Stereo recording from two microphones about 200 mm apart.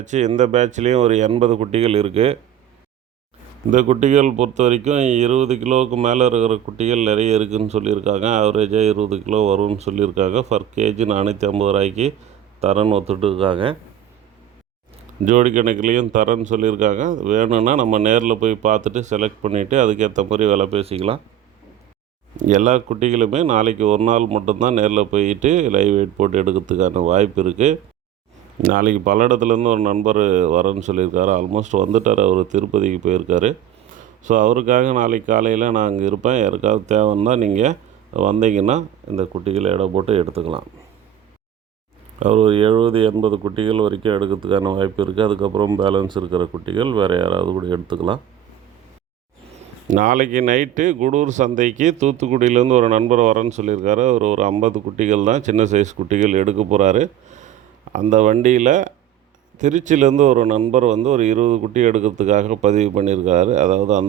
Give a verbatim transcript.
இந்த பேட்ச்லேயும் ஒரு எண்பது குட்டிகள் இருக்குது. இந்த குட்டிகள் பொறுத்த வரைக்கும் இருபது கிலோவுக்கு மேலே இருக்கிற குட்டிகள் நிறைய இருக்குதுன்னு சொல்லியிருக்காங்க. ஆவரேஜாக இருபது கிலோ வரும்னு சொல்லியிருக்காங்க. பர் கேஜி நானூற்றி ஐம்பது ரூபாய்க்கு தரன்னு ஒத்துட்டு இருக்காங்க. ஜோடி கணக்குலேயும் தரன்னு சொல்லியிருக்காங்க. வேணும்னா நம்ம நேரில் போய் பார்த்துட்டு செலக்ட் பண்ணிவிட்டு அதுக்கேற்ற மாதிரி விலை பேசிக்கலாம். எல்லா குட்டிகளுமே நாளைக்கு ஒரு நாள் மட்டும்தான் நேரில் போயிட்டு லைவ் வெயிட் போட்டு எடுக்கிறதுக்கான வாய்ப்பு இருக்குது. நாளைக்கு பல்லடத்துலேருந்து ஒரு நண்பர் வரேன்னு சொல்லியிருக்காரு. ஆல்மோஸ்ட் வந்துட்டார், அவர் திருப்பதிக்கு போயிருக்காரு. ஸோ அவருக்காக நாளைக்கு காலையில் நான் அங்கே இருப்பேன். யாருக்காவது தேவைன்னா நீங்கள் வந்தீங்கன்னா இந்த குட்டிகளை எடை போட்டு எடுத்துக்கலாம். அவர் ஒரு எழுபது எண்பது குட்டிகள் வரைக்கும் எடுக்கிறதுக்கான வாய்ப்பு இருக்குது. அதுக்கப்புறம் பேலன்ஸ் இருக்கிற குட்டிகள் வேறு யாராவது கூட எடுத்துக்கலாம். நாளைக்கு நைட்டு குடூர் சந்தைக்கு தூத்துக்குடியிலேருந்து ஒரு நண்பர் வரேன்னு சொல்லியிருக்காரு. அவர் ஒரு ஐம்பது குட்டிகள் தான், சின்ன சைஸ் குட்டிகள் எடுக்க போகிறாரு. அந்த வண்டியில் திருச்சியிலேருந்து ஒரு நண்பர் வந்து ஒரு இருபது குட்டி எடுக்கிறதுக்காக பதிவு பண்ணியிருக்காரு. அதாவது அந்த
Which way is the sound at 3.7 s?
35° right (ahead or behind).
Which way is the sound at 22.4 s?
40° right (ahead or behind).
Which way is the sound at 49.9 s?
40° right (ahead or behind).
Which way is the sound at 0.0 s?
35° right (ahead or behind).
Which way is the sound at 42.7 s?
25° right (ahead or behind).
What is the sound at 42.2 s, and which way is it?
Speech, 30° right (ahead or behind).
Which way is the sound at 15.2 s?
40° right (ahead or behind).